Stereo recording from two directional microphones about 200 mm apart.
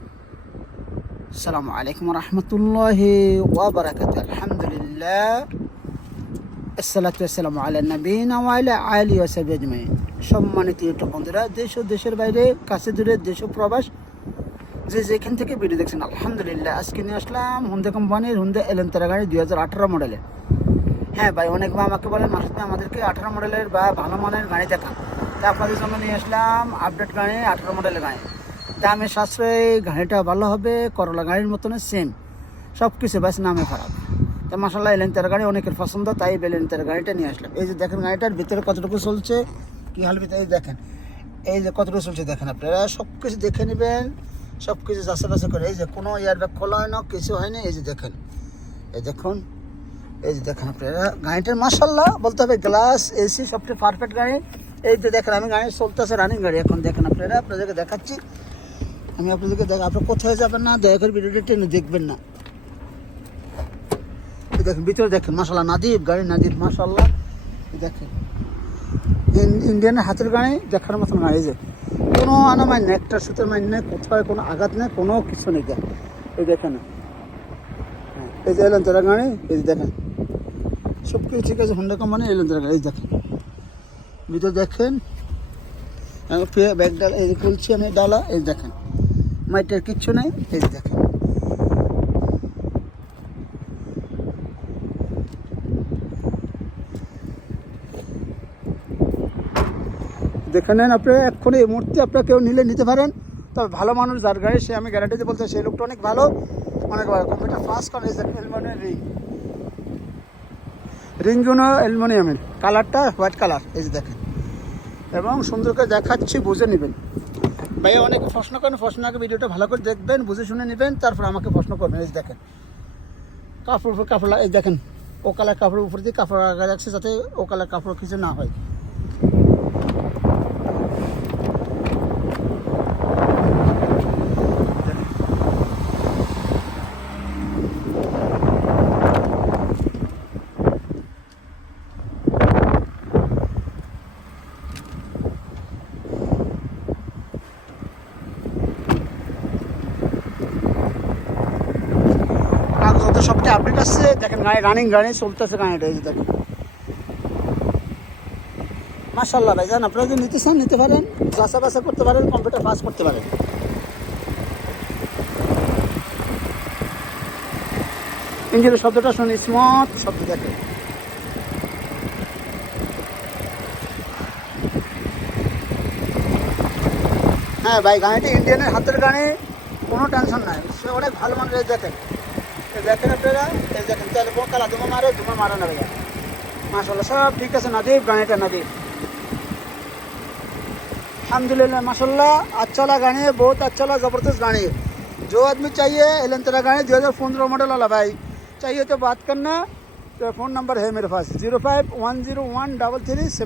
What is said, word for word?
আসসালামু আলাইকুম রহমতুল্লাহি ওয়া বারাকাতুহু। আলহামদুলিল্লাহ, আসসালাতু ওয়াসসালামু আলা নবিয়িনা ওয়া আলা আলিহি ওয়া সাহবিহি আজমাইন। সম্মানিত ইউটিউব বন্ধুরা, দেশ ও দেশের বাইরে, কাছে দূরে, দেশ ও প্রবাস, যে যেখান থেকে ভিডিও দেখছেন, আলহামদুলিল্লাহ আজকে নিয়ে আসলাম হুন্ডা কোম্পানির হুন্ডা এলেন্তেরা গাড়ি দুই হাজার আঠারো মডেলের। হ্যাঁ ভাই, অনেক ভাই আমাকে বলেন মাসুদ ভাই আমাদেরকে আঠারো মডেলের বা ভালো মানের গাড়ি দেখান। তা আপনাদের জন্য নিয়ে আসলাম আপডেট গাড়ি, আঠারো মডেলের গাড়ি। দামে সাশ্রয়ী, গাড়িটা ভালো হবে, করলা গাড়ির মতন সেম সব কিছু, বাস নামে খারাপ। তা মাশাআল্লাহ এলেন্তেরা গাড়ি অনেকের পছন্দ, তাই এলেন্তেরা গাড়িটা নিয়ে আসলাম। এই যে দেখেন গাড়িটার ভিতরে কতটুকু চলছে, কী হাল ভিতরে দেখেন, এই যে কতটুকু চলছে দেখেন, আপনারা সব কিছু দেখে নেবেন, সব কিছু যাচাই বাছাই করে। এই যে কোনো এয়ারব্যাগ খোলা হয় না, কিছু হয়নি। এই যে দেখেন, এই দেখুন, এই যে দেখেন আপনারা গাড়িটার মাশাআল্লাহ বলতে হবে, গ্লাস, এসি সবচেয়ে পারফেক্ট গাড়ি। এই যে দেখেন, আমি গাড়ি চলতেছে রানিং গাড়ি এখন দেখেন আপনারা, আপনাদেরকে দেখাচ্ছি আমি আপনাদেরকে দেখ। আপনার কোথায় যাবেন না, দয়া করে ভিডিওটা টেনে দেখবেন না। দেখেন ভিতরে দেখেন মাশাআল্লাহ, নাদিব গাড়ি, নাদিব মাশাআল্লাহ। দেখেন ইন্ডিয়ানের হাতের গাড়ি, দেখার মতন গাড়ি, যে কোনো আনামাইন নেই, একটা সুতোর মাইন নেই, কোথায় কোনো আঘাত নেই, কোনো কিছু নেই। এই দেখেন, এই যে এলেন্তেরা গাড়ি, এই যে দেখেন সব কিছু ঠিক আছে, হুন্ডা কোম্পানি এলেন্তেরা গাড়ি। এই দেখেন ভিতরে দেখেন, ব্যাগ ডালা, এই খুলছি আমি ডালা, এই দেখেন মাইটের কিচ্ছু নেই। এই যে দেখেন দেখে নেন আপনি, এক্ষুনি এই মুহূর্তে আপনারা কেউ নিলে নিতে পারেন। তবে ভালো মানুষ যার গাড়ি, সে আমি গ্যারান্টিতে বলতে সেই লোকটা অনেক ভালো, অনেক ভালো। কম্পিউটার ফাস্ট করে অ্যালুমিনিয়ামের রিং, রিংগুলো অ্যালুমিনিয়ামের, কালারটা হোয়াইট কালার। এই যে দেখেন, এবং সুন্দর করে দেখাচ্ছি, বুঝে নেবেন। ভাইয়া অনেকে প্রশ্ন করেন, প্রশ্ন আগে ভিডিওটা ভালো করে দেখবেন, বুঝে শুনে নেবেন, তারপর আমাকে প্রশ্ন করবেন। এই যে দেখেন কাপড় উপর কাপড়, এই দেখেন ও কালার কাপড়ের উপর দিয়ে কাপড় আগা রাখছে, যাতে ও কালার কাপড় কিছু না হয়। সবচেয়ে আপডেট আসছে, দেখেন গাড়ি রানিং গাড়ি চলতেছে গাড়িটা। এই যে দেখেন মাশাআল্লাহ ভাই, জান আপনারা যদি নিতে চান নিতে পারেন, যাচা বাছা করতে পারেন, কম্পিউটার পাস করতে পারেন। ইঞ্জিনের শব্দটা শুনি, স্মুথ শব্দ। দেখেন হ্যাঁ ভাই, গাড়িটি ইন্ডিয়ানের হাতের গাড়ি, কোনো টেনশন নাই, সে অনেক ভালো মানুষ। দেখেন দেখেন আপনারা, এই দেখেন তাহলে কোনো কালা ধুমা মারে, ধুমা মারা না ভাইয়া, মাশাআল্লাহ সব ঠিক আছে। নাদিব গাড়িটা নাদিব, अल्हम्दुलिल्लाह माशाल्लाह अच्छा लगा गाड़ी, बहुत अच्छा लगा, ज़बरदस्त गाड़ी। जो आदमी चाहिए एलेंतेरा गाड़ी दो हज़ार पंद्रह मॉडल वाला भाई चाहिए तो बात करना, तो फ़ोन नंबर है मेरे पास zero five one zero one double three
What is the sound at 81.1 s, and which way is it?
Speech, 40° left (ahead or behind).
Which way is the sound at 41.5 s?
Centre (ahead or behind).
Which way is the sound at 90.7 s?
15° left (ahead or behind).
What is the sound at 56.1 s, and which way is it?
Speech, 10° left (ahead or behind).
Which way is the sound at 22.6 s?
10° left (ahead or behind).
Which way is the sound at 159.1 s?
30° left (ahead or behind).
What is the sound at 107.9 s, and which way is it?
Speech, 15° left (ahead or behind).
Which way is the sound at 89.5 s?
5° left (ahead or behind).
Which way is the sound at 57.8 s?
15° left (ahead or behind).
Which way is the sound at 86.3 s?
35° left (ahead or behind).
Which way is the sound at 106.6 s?
15° left (ahead or behind).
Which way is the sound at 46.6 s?
15° left (ahead or behind).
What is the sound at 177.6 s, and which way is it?
Speech, 20° left (ahead or behind).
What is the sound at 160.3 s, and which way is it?
Speech, 45° left (ahead or behind).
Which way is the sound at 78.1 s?
10° left (ahead or behind).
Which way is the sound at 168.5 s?
10° left (ahead or behind).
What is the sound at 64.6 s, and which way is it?
Speech, 15° left (ahead or behind).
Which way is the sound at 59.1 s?
40° left (ahead or behind).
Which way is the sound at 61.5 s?
40° left (ahead or behind).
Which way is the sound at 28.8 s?
10° left (ahead or behind).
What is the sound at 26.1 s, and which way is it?
Speech, 10° left (ahead or behind).